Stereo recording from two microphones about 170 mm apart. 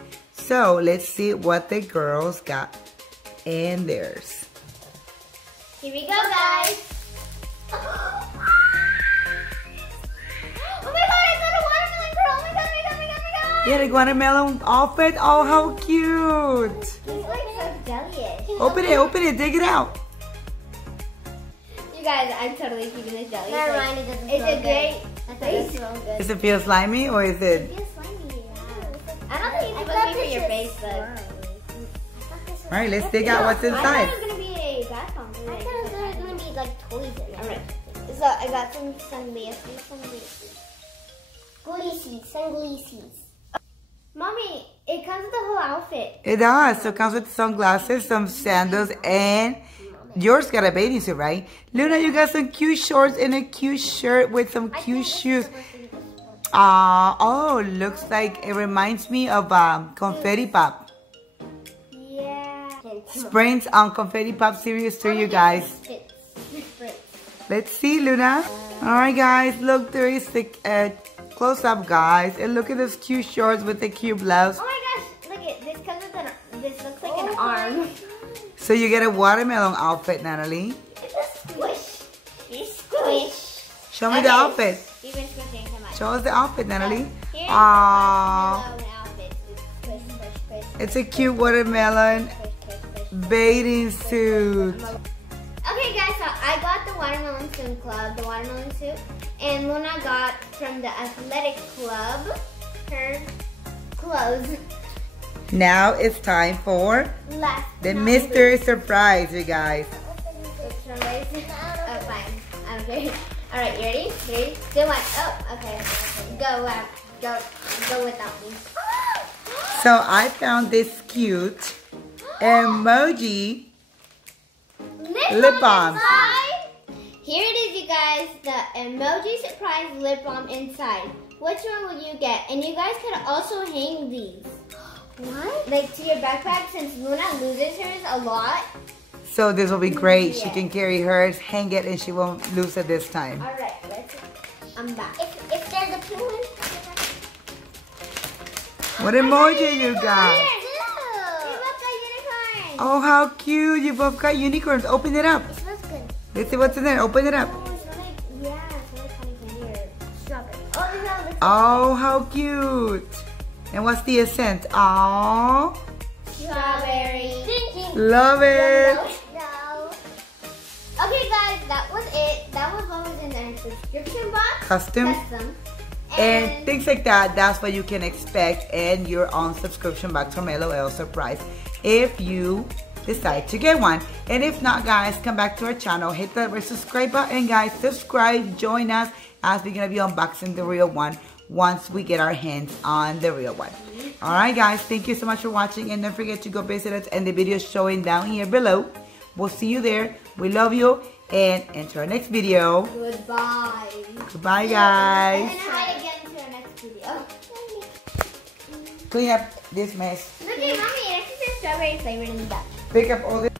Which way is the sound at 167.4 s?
Centre (ahead or behind).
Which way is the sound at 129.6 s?
25° left (ahead or behind).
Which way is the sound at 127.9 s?
25° left (ahead or behind).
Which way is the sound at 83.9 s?
Centre (ahead or behind).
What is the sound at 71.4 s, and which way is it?
Speech, centre (ahead or behind).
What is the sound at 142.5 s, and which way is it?
Speech, centre (ahead or behind).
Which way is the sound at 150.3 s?
15° left (ahead or behind).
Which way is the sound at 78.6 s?
Centre (ahead or behind).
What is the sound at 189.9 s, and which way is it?
A woman's voice, 5° left (ahead or behind).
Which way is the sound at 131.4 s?
30° left (ahead or behind).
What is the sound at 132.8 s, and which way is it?
A child's voice, 25° left (ahead or behind).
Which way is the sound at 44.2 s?
10° left (ahead or behind).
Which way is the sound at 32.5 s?
Centre (ahead or behind).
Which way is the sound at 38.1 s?
Centre (ahead or behind).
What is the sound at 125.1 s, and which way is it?
A child's voice, 5° left (ahead or behind).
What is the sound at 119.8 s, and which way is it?
Speech, centre (ahead or behind).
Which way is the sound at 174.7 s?
5° left (ahead or behind).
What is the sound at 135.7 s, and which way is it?
Speech, 15° left (ahead or behind).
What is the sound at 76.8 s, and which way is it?
Music, 5° left (ahead or behind).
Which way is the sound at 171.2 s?
15° left (ahead or behind).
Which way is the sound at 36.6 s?
5° right (ahead or behind).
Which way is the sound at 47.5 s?
Centre (ahead or behind).